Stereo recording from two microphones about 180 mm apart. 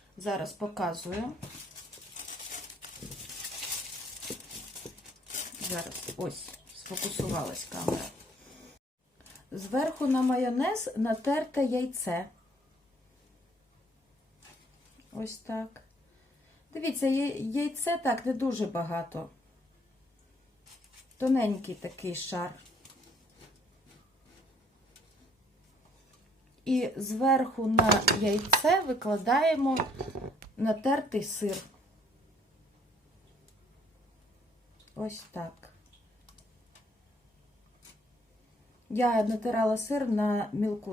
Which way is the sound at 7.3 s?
Centre (ahead or behind).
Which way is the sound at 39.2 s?
10° left (ahead or behind).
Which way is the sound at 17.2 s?
15° left (ahead or behind).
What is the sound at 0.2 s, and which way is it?
Speech, centre (ahead or behind).